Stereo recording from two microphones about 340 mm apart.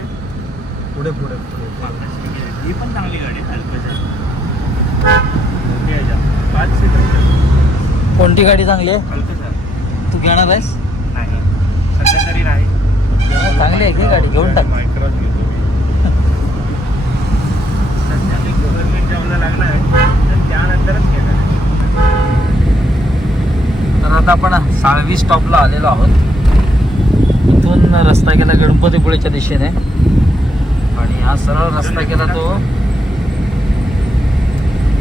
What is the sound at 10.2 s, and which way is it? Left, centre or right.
Speech, centre.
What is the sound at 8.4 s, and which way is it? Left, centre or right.
Speech, centre.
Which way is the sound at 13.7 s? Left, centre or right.
Centre.